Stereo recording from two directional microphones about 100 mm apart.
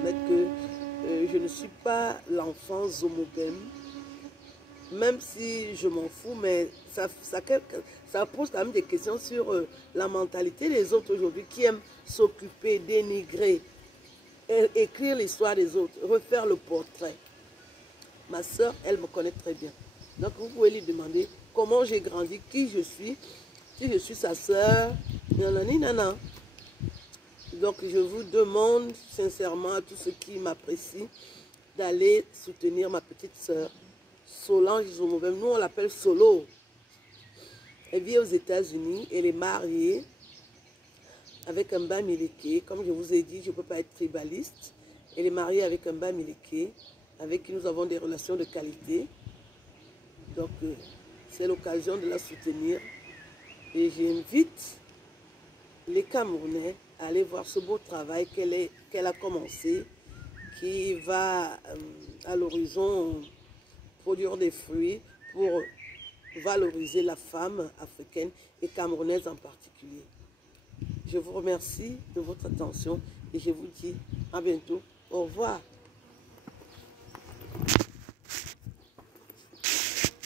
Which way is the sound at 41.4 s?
50° left (ahead or behind).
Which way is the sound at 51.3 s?
55° left (ahead or behind).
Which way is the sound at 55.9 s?
55° left (ahead or behind).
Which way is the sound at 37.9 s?
55° left (ahead or behind).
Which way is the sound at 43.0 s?
55° left (ahead or behind).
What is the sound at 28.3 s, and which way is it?
Speech, 55° left (ahead or behind).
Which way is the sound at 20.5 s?
45° left (ahead or behind).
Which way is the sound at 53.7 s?
50° left (ahead or behind).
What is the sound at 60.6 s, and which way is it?
Speech, 55° left (ahead or behind).